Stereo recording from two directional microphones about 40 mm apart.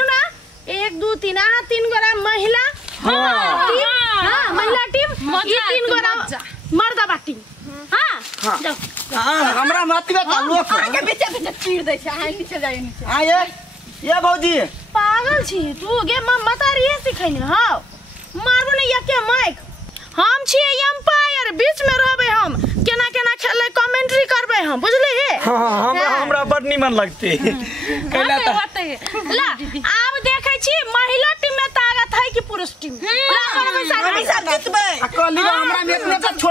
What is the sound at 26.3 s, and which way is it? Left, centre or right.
A man's voice, right.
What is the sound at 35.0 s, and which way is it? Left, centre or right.
Speech, left.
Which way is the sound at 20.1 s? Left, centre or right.
Centre.